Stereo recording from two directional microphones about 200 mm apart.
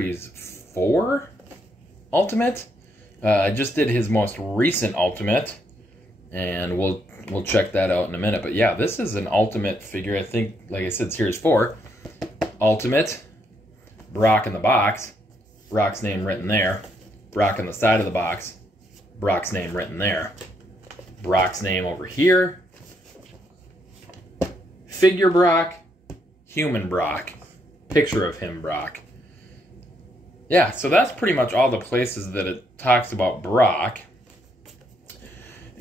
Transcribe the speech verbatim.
four Ultimate. I uh, just did his most recent Ultimate, and we'll we'll check that out in a minute. But yeah, this is an Ultimate figure. I think, like I said, Series four Ultimate. Brock in the box. Brock's name written there. Brock on the side of the box. Brock's name written there. Brock's name over here. Figure Brock. Human Brock. Picture of him, Brock. Yeah, so that's pretty much all the places that it talks about Brock.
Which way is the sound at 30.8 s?
10° left (ahead or behind).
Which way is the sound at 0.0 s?
10° left (ahead or behind).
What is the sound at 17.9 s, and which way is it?
Speech, 10° left (ahead or behind).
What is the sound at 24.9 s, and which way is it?
Speech, 15° left (ahead or behind).